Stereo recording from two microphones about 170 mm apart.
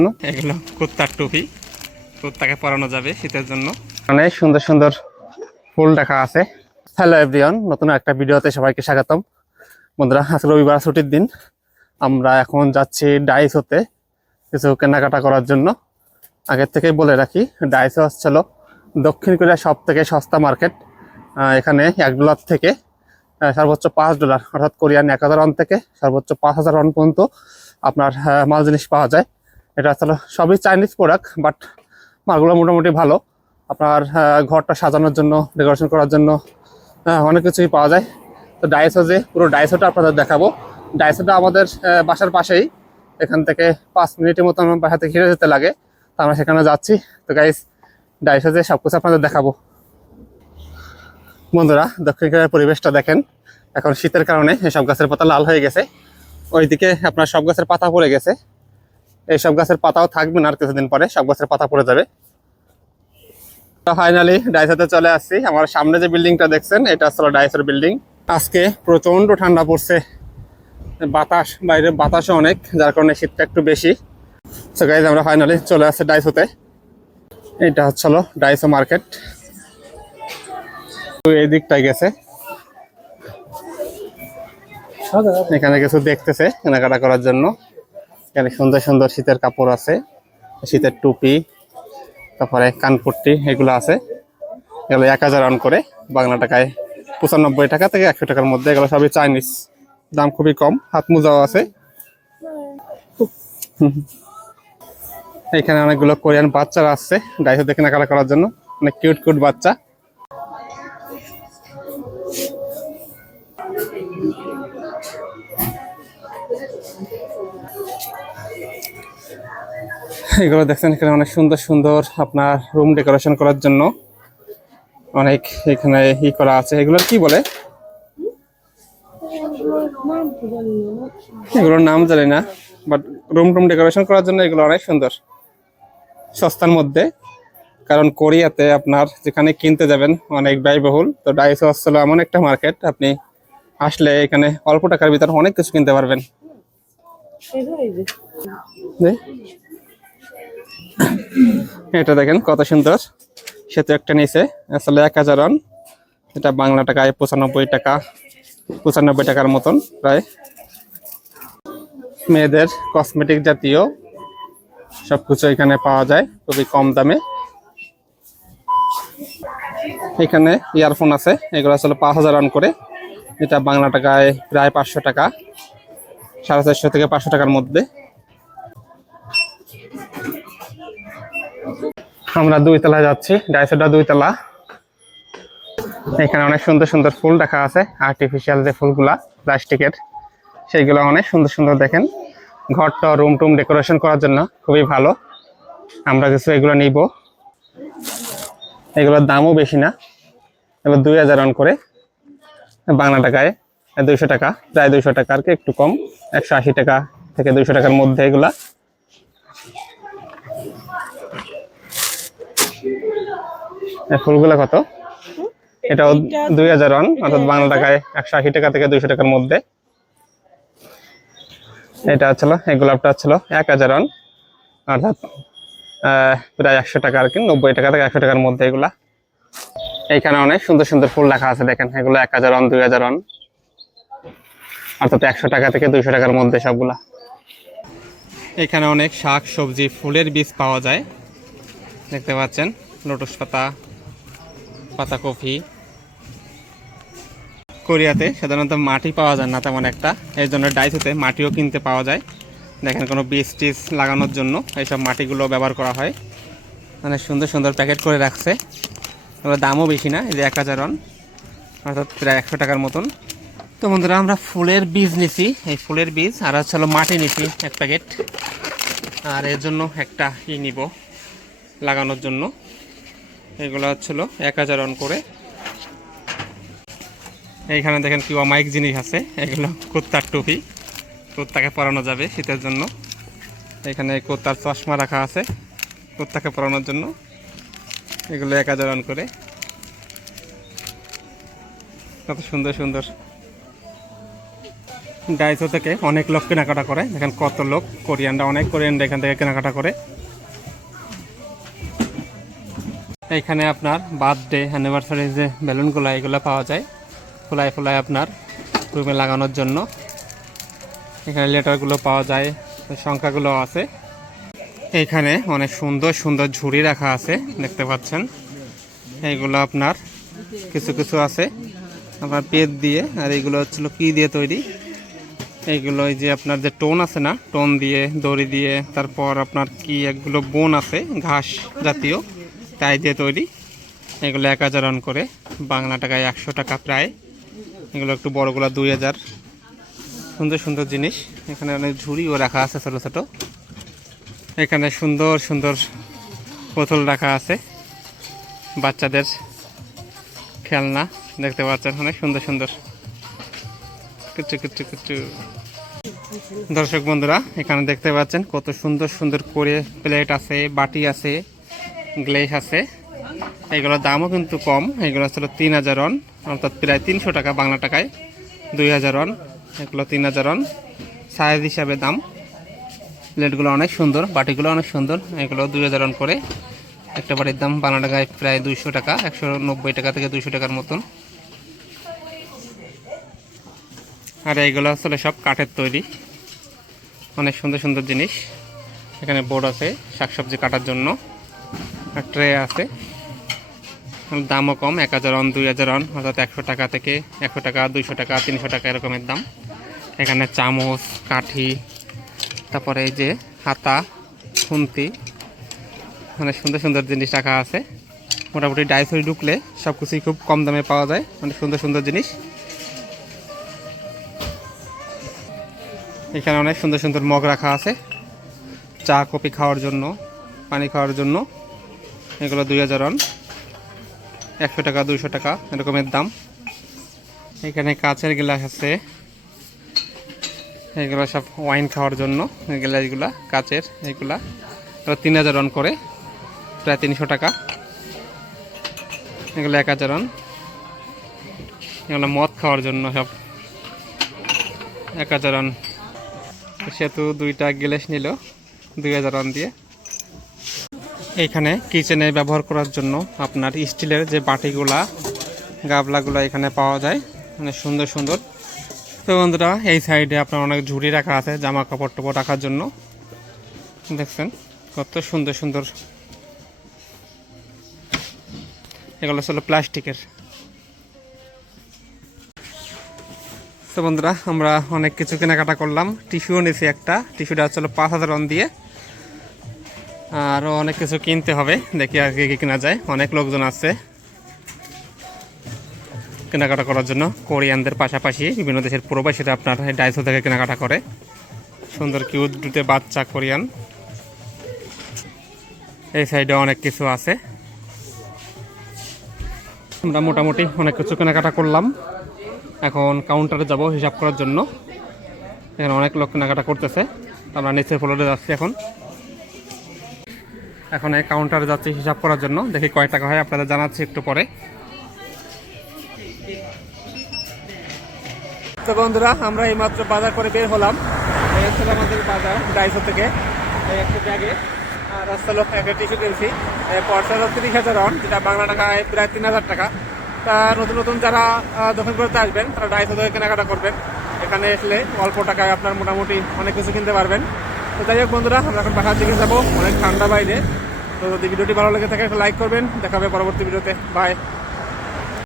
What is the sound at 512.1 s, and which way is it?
A man's voice, 25° right (ahead or behind).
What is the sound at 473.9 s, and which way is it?
Speech, 5° right (ahead or behind).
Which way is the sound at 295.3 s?
10° right (ahead or behind).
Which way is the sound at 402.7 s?
5° right (ahead or behind).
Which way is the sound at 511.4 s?
25° right (ahead or behind).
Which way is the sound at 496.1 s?
10° right (ahead or behind).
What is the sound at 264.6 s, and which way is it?
Speech, 30° right (ahead or behind).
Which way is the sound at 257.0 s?
30° right (ahead or behind).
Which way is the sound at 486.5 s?
5° right (ahead or behind).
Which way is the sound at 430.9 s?
15° right (ahead or behind).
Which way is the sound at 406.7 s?
10° right (ahead or behind).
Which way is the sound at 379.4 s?
5° right (ahead or behind).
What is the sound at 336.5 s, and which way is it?
Speech, centre (ahead or behind).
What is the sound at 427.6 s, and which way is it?
Speech, 5° right (ahead or behind).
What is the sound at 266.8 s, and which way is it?
Speech, 15° right (ahead or behind).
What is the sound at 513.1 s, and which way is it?
A man's voice, 15° right (ahead or behind).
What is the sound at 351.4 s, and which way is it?
Speech, centre (ahead or behind).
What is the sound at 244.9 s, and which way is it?
Speech, 25° right (ahead or behind).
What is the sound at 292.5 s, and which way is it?
Speech, 20° right (ahead or behind).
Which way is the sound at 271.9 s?
30° right (ahead or behind).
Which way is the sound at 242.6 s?
10° right (ahead or behind).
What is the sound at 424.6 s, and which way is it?
Speech, 15° right (ahead or behind).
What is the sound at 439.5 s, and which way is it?
Speech, 5° right (ahead or behind).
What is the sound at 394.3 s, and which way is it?
Speech, 10° right (ahead or behind).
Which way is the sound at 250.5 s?
10° right (ahead or behind).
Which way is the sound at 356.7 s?
Centre (ahead or behind).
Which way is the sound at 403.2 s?
10° right (ahead or behind).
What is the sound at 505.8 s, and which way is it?
Speech, 40° right (ahead or behind).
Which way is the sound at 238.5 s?
20° right (ahead or behind).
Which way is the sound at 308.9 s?
15° right (ahead or behind).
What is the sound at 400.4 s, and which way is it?
Speech, 20° right (ahead or behind).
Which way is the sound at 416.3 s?
Centre (ahead or behind).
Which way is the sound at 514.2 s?
5° right (ahead or behind).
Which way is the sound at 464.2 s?
5° right (ahead or behind).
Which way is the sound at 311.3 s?
20° right (ahead or behind).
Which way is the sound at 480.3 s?
Centre (ahead or behind).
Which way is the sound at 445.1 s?
10° right (ahead or behind).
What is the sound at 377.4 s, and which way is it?
A man's voice, 5° right (ahead or behind).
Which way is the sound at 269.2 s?
5° right (ahead or behind).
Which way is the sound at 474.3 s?
Centre (ahead or behind).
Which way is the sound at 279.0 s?
15° right (ahead or behind).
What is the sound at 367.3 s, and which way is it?
A man's voice, centre (ahead or behind).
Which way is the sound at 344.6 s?
5° right (ahead or behind).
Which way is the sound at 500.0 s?
45° right (ahead or behind).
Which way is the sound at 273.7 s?
10° right (ahead or behind).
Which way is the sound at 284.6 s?
5° right (ahead or behind).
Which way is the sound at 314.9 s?
Centre (ahead or behind).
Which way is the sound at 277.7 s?
10° right (ahead or behind).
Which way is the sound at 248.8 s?
25° right (ahead or behind).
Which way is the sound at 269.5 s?
25° right (ahead or behind).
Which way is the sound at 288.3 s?
10° right (ahead or behind).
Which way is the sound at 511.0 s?
40° right (ahead or behind).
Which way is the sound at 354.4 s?
60° right (ahead or behind).